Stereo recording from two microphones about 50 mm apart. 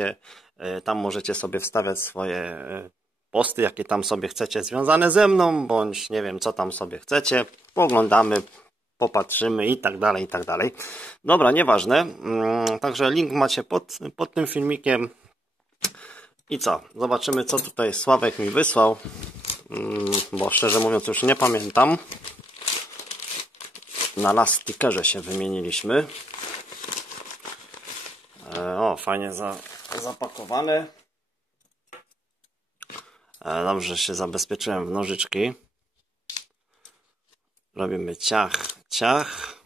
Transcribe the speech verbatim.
Tam możecie sobie wstawiać swoje posty, jakie tam sobie chcecie, związane ze mną, bądź nie wiem, co tam sobie chcecie. Poglądamy, popatrzymy i tak dalej, i tak dalej. Dobra, nieważne. Także link macie pod, pod tym filmikiem. I co? Zobaczymy, co tutaj Sławek mi wysłał, bo szczerze mówiąc już nie pamiętam. Na last stickerze się wymieniliśmy. O, fajnie za, zapakowane. Dobrze się zabezpieczyłem w nożyczki. Robimy ciach, ciach.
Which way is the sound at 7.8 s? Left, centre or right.
Left.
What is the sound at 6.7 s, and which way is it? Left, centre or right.
Speech, left.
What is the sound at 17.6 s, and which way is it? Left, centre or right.
Speech, left.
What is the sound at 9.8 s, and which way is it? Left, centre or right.
Speech, right.